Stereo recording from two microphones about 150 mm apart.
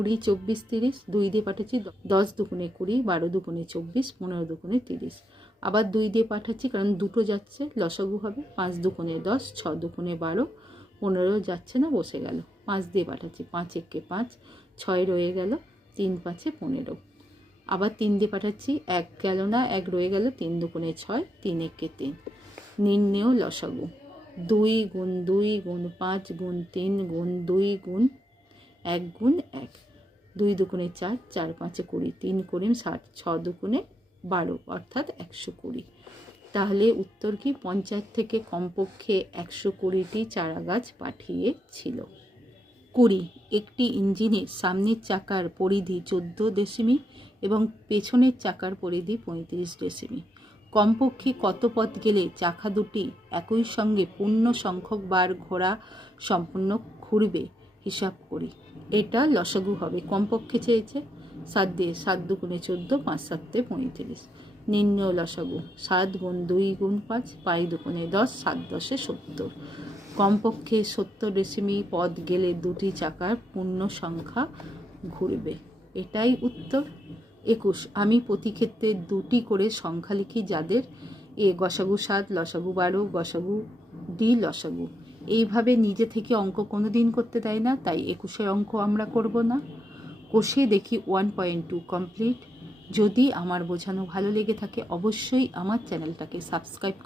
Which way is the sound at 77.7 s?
30° right (ahead or behind).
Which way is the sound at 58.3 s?
30° right (ahead or behind).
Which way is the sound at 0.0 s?
30° right (ahead or behind).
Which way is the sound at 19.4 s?
30° right (ahead or behind).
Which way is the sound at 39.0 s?
30° right (ahead or behind).